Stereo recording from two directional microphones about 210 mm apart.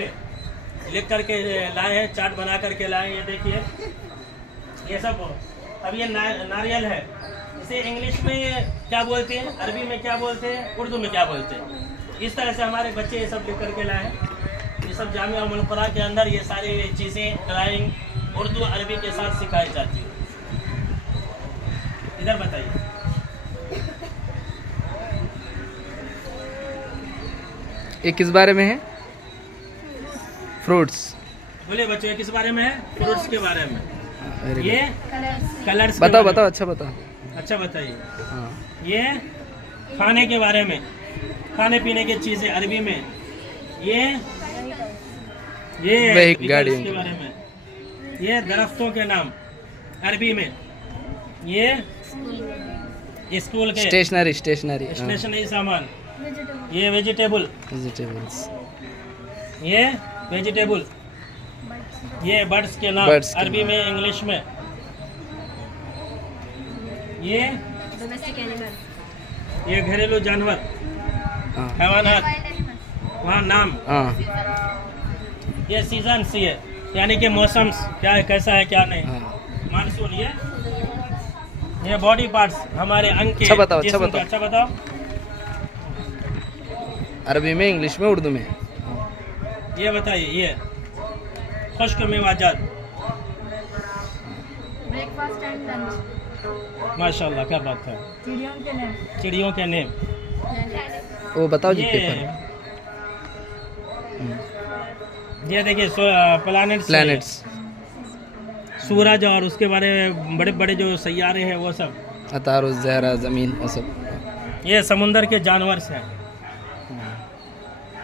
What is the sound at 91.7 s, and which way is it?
A man's voice, 35° left (ahead or behind).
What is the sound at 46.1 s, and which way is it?
Speech, centre (ahead or behind).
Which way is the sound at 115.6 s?
35° left (ahead or behind).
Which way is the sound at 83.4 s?
5° right (ahead or behind).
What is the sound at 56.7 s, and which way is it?
A man's voice, 25° left (ahead or behind).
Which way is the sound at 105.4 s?
40° left (ahead or behind).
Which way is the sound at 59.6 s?
25° left (ahead or behind).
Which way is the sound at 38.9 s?
40° left (ahead or behind).